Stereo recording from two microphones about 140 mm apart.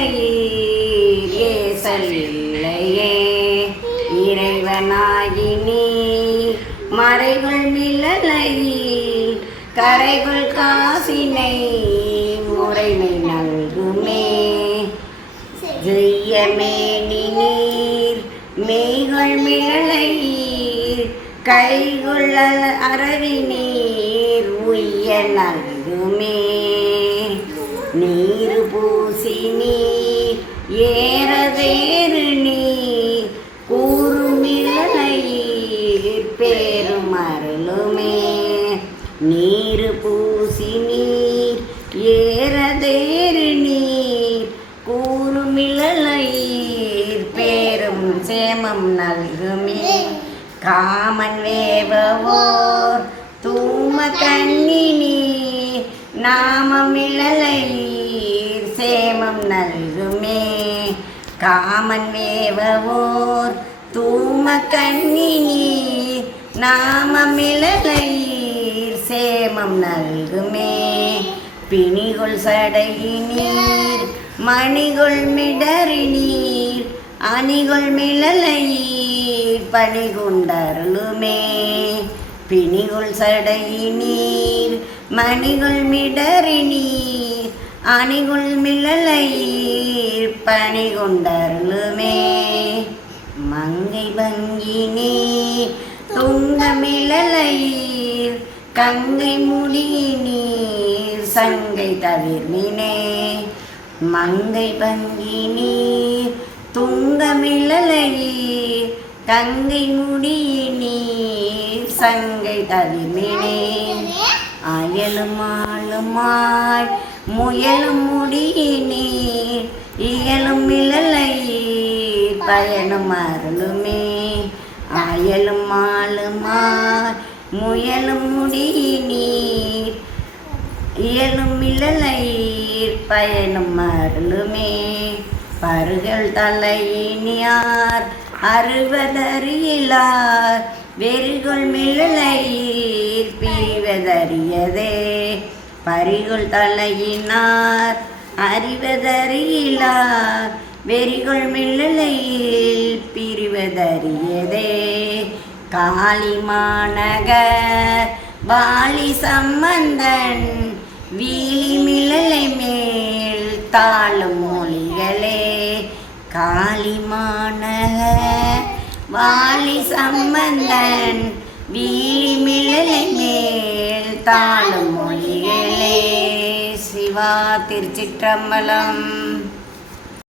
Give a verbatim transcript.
ஏசலில்லையே இறைவனாகி நீ மறைகள் மில்லலை கரைகள் காசினை முறைமை நல்குமே ஜெய்யமே நீர் மெய்கள் மில்லலை கைகுள்ள அரவி நீர் உய்ய நல்குமே நீர் பூசி நீர் ஏறதேறு நீர் கூறுமில்லையீர் பேரும் அருளுமே நீர் பூசி நீர் ஏறதேறு நீர் கூறுமில்லையீர் பேரும் சேமம் நல்குமே காமன் வேவோர் தூம கண்ணினி நாமமிழலையீர் சேமம் நல்குமே காமன் வேவோர் தூம கண்ணினி நாமமிழலையீர் சேமம் நல்குமே பிணிகுள் சடையினீர் மணிகுள் மிடறினீர் அணிகுள் மிழலையீர் பணிகுண்டருளுமே பிணிகுள் சடையினீர் மணிகுள் மிடறினீர் அணிகுள் மிழலையீர் பணிகுண்டருளுமே மங்கை பங்கினீர் துங்க மிழலையீர் கங்கை முடியினீர் சங்கை தவிர்மினே மங்கை பங்கினீர் துங்கமிழலையீர் கங்கை முடியினீர் சங்கை தவிர்மினே அயலும் ஆளுமாய் முயலும் முடியினீர் இயலும் மிழலையீர் பயனும் அருளுமே அயலும் ஆளுமாய் முயலும் முடியினீர் இயலும் மிழலையீர் பயனும் அருளுமே பருகள் தலையினியார் அறுவதறியிலார் வெறிகுள் மிழலையீர் பிரிவதறியதே பரிகுள் தலையினார் அறிவதறியிலார் வெறிகுள் மிழலையில் பிரிவதறியதே காளி மாநகர் வாலி சம்பந்தன் வீலி மிழலை மேல் தாளும் மொழிகளே காளி மாநகர் வாலி சம்பந்தன் வீலி மிழலை மேல் தாளும் மொழிகளே சிவா திருச்சிற்றம்பலம்.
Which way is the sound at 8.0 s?
5° left (ahead or behind).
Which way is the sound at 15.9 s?
Centre (ahead or behind).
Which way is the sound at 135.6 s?
Centre (ahead or behind).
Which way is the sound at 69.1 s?
5° right (ahead or behind).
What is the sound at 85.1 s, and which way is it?
Speech, centre (ahead or behind).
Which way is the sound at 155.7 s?
Centre (ahead or behind).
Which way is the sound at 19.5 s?
Centre (ahead or behind).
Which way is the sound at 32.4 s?
Centre (ahead or behind).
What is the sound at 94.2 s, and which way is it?
Speech, 5° left (ahead or behind).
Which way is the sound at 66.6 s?
Centre (ahead or behind).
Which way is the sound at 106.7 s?
5° left (ahead or behind).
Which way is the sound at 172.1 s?
15° left (ahead or behind).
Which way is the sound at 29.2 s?
5° left (ahead or behind).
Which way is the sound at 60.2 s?
Centre (ahead or behind).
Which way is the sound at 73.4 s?
35° right (ahead or behind).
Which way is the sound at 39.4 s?
5° left (ahead or behind).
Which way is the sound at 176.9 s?
5° left (ahead or behind).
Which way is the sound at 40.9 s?
5° left (ahead or behind).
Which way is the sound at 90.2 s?
Centre (ahead or behind).